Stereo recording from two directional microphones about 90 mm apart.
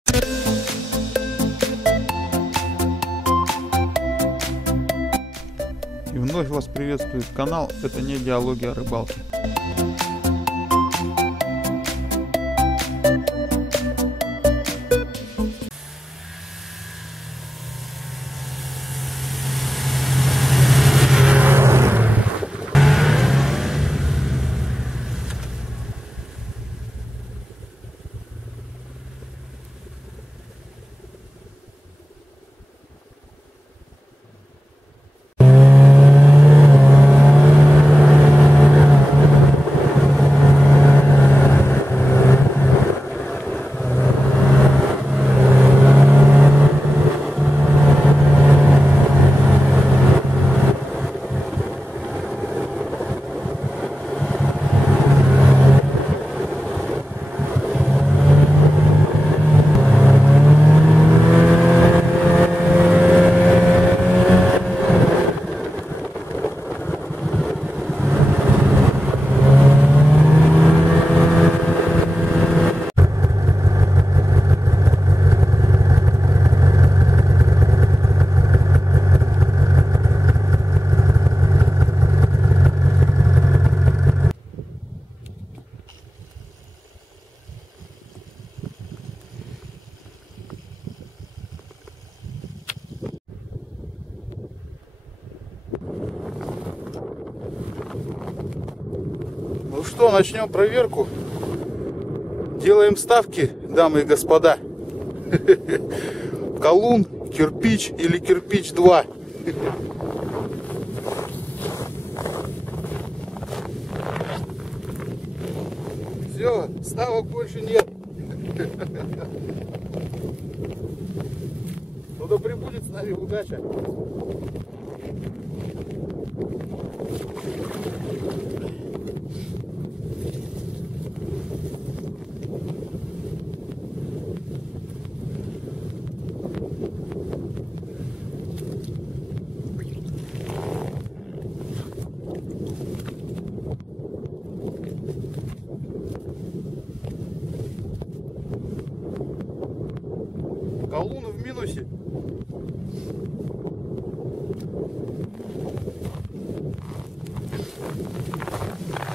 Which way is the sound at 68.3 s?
15° right (ahead or behind).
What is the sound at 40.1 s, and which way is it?
Vehicle, 5° left (ahead or behind).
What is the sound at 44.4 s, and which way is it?
Vehicle, 10° left (ahead or behind).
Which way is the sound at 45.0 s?
10° right (ahead or behind).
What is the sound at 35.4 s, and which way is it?
Vehicle, 5° right (ahead or behind).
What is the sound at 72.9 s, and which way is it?
Vehicle, 35° right (ahead or behind).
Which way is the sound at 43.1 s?
15° left (ahead or behind).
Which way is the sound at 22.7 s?
Centre (ahead or behind).